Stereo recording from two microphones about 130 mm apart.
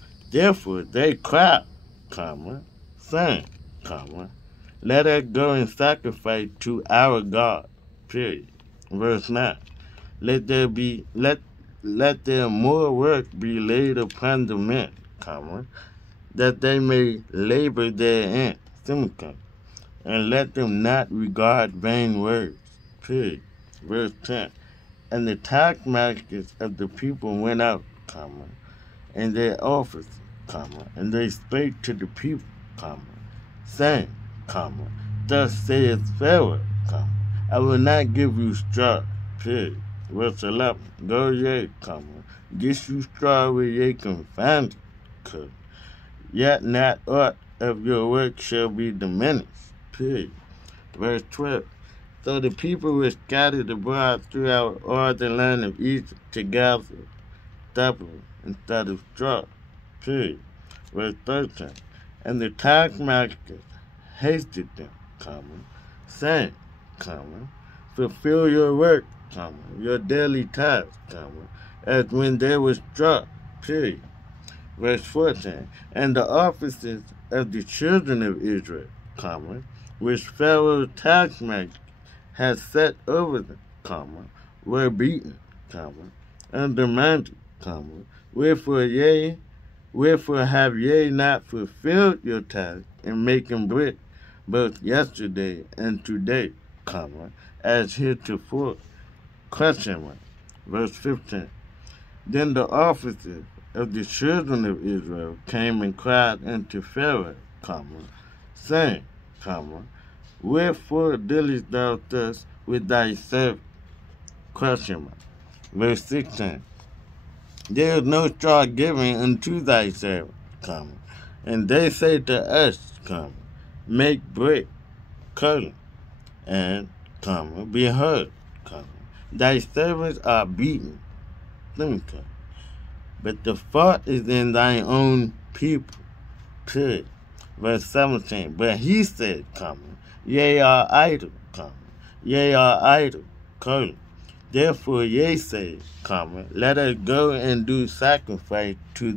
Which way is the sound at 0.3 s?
20° right (ahead or behind).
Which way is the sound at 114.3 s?
15° right (ahead or behind).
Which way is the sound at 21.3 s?
20° right (ahead or behind).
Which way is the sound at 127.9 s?
15° right (ahead or behind).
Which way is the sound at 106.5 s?
15° right (ahead or behind).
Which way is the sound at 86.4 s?
15° right (ahead or behind).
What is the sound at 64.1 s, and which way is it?
Speech, 15° right (ahead or behind).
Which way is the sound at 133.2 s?
15° right (ahead or behind).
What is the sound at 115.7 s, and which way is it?
Speech, 20° right (ahead or behind).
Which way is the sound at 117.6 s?
20° right (ahead or behind).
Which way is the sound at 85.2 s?
10° right (ahead or behind).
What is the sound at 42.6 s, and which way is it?
A man's voice, 20° right (ahead or behind).